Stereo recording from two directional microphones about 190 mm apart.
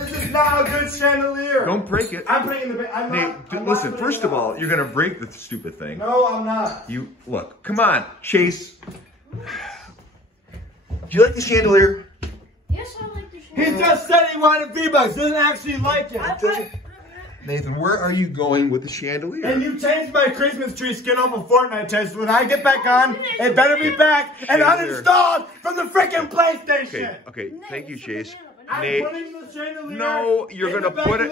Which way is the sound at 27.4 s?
5° left (ahead or behind).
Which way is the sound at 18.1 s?
20° left (ahead or behind).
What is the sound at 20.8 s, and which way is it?
A man's voice, centre (ahead or behind).